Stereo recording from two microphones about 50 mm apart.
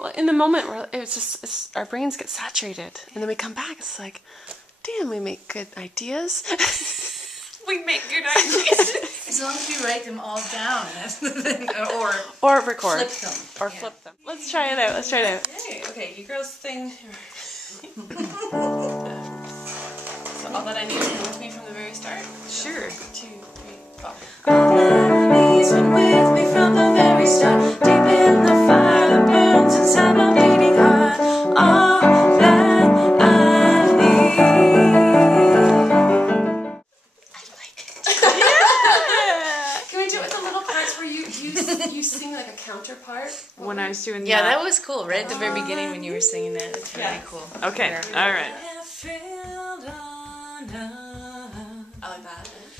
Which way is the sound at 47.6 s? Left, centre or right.
Centre.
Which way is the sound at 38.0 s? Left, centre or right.
Left.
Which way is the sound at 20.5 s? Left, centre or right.
Centre.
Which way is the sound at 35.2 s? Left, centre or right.
Centre.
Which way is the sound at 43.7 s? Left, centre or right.
Left.